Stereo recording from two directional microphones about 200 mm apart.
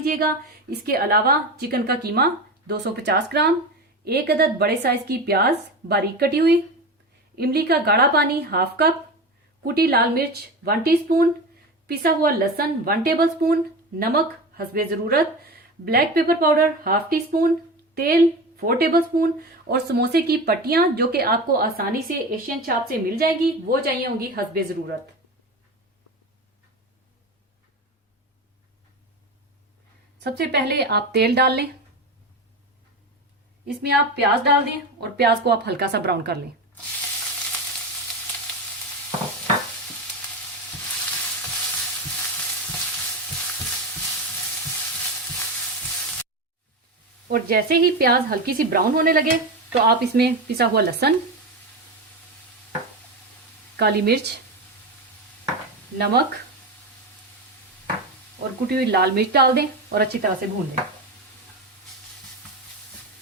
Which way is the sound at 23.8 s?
50° right (ahead or behind).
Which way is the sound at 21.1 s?
50° right (ahead or behind).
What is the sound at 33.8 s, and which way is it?
A woman's voice, 55° right (ahead or behind).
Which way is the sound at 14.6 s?
50° right (ahead or behind).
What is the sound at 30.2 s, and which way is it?
A woman's voice, 55° right (ahead or behind).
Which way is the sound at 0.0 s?
45° right (ahead or behind).